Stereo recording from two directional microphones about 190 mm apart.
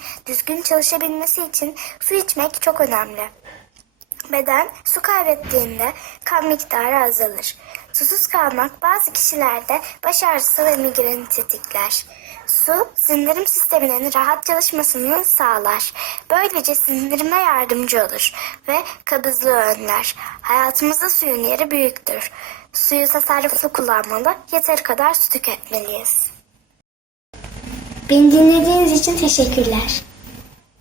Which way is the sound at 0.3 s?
50° right (ahead or behind).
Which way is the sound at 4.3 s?
50° right (ahead or behind).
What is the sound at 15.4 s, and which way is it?
Speech, 50° right (ahead or behind).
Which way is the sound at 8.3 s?
50° right (ahead or behind).